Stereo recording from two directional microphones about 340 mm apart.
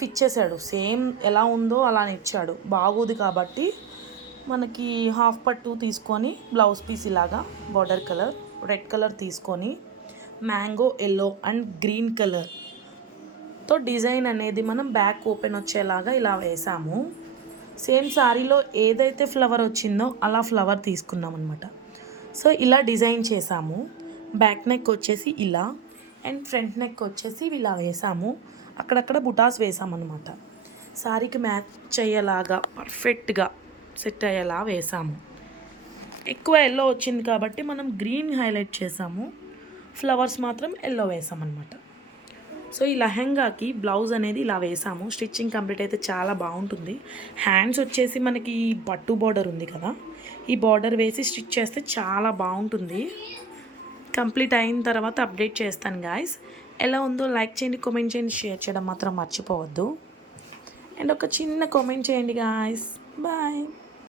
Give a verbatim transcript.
ఇచ్చేసాడు, సేమ్ ఎలా ఉందో అలానే ఇచ్చాడు. బాగుంది కాబట్టి మనకి హాఫ్ పట్టు తీసుకొని బ్లౌజ్ పీస్ ఇలాగా బార్డర్ కలర్ రెడ్ కలర్ తీసుకొని మ్యాంగో ఎల్లో అండ్ గ్రీన్ కలర్తో డిజైన్ అనేది మనం బ్యాక్ ఓపెన్ వచ్చేలాగా ఇలా వేసాము. సేమ్ శారీలో ఏదైతే ఫ్లవర్ వచ్చిందో అలా ఫ్లవర్ తీసుకున్నాం అనమాట. సో ఇలా డిజైన్ చేసాము. బ్యాక్ నెక్ వచ్చేసి ఇలా అండ్ ఫ్రంట్ నెక్ వచ్చేసి ఇలా వేసాము. అక్కడక్కడ బుటాస్ వేసామన్నమాట. శారీకి మ్యాచ్ అయ్యేలాగా పర్ఫెక్ట్గా సెట్ అయ్యేలా వేసాము. ఎక్కువ ఎల్లో వచ్చింది కాబట్టి మనం గ్రీన్ హైలైట్ చేసాము, ఫ్లవర్స్ మాత్రం ఎల్లో వేసామన్నమాట. సో ఈ లెహంగాకి బ్లౌజ్ అనేది ఇలా వేసాము. స్టిచ్చింగ్ కంప్లీట్ అయితే చాలా బాగుంటుంది. హ్యాండ్స్ వచ్చేసి మనకి పట్టు బార్డర్ ఉంది కదా, ఈ బార్డర్ వేసి స్టిచ్ చేస్తే చాలా బాగుంటుంది. కంప్లీట్ అయిన తర్వాత అప్డేట్ చేస్తాను గాయస్. ఎలా ఉందో లైక్ చేయండి, కామెంట్ చేయండి, షేర్ చేయడం మాత్రం మర్చిపోవద్దు. అండ్ ఒక చిన్న కామెంట్ చేయండి గాయస్. బాయ్.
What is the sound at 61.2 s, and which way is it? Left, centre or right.
A woman's voice, centre.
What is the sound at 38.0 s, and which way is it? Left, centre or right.
Speech, centre.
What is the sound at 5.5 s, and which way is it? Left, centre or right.
A woman's voice, centre.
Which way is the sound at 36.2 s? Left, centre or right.
Left.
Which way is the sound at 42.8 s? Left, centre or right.
Left.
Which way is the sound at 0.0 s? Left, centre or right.
Centre.